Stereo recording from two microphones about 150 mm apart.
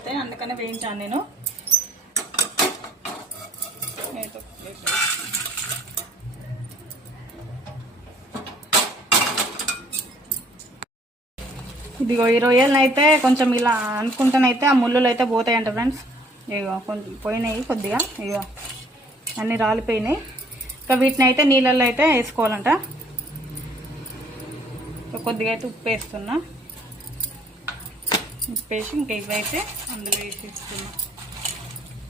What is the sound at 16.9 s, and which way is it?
A woman's voice, 15° right (ahead or behind).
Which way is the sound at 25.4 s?
Centre (ahead or behind).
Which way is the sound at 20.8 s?
20° right (ahead or behind).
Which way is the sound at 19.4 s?
10° right (ahead or behind).